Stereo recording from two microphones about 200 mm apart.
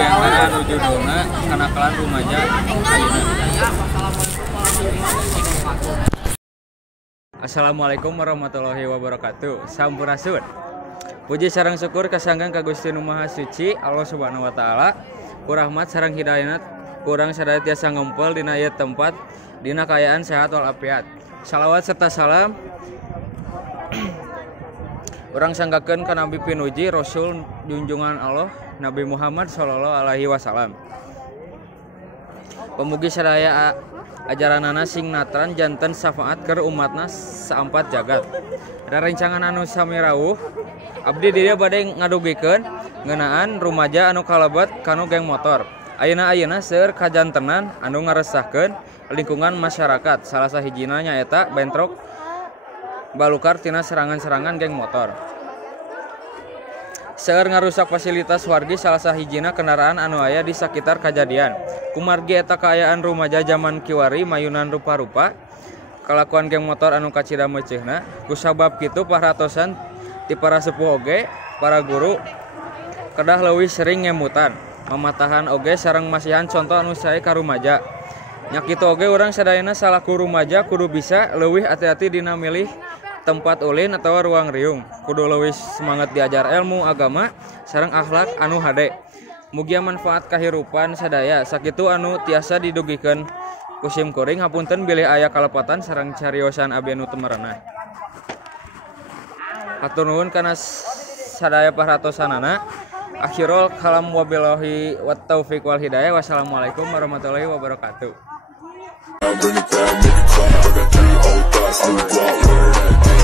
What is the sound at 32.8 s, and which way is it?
Speech, 60° right (ahead or behind).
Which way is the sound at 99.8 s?
60° right (ahead or behind).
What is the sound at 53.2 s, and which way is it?
Speech, 60° right (ahead or behind).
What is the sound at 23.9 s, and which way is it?
Music, 60° right (ahead or behind).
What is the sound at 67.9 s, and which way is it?
Speech, 60° right (ahead or behind).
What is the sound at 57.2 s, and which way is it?
Speech, 60° right (ahead or behind).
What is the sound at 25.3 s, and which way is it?
Speech, 60° right (ahead or behind).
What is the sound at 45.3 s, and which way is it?
Speech, 65° right (ahead or behind).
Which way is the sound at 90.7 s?
55° right (ahead or behind).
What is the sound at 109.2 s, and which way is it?
Music, centre (ahead or behind).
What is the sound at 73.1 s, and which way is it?
Speech, 65° right (ahead or behind).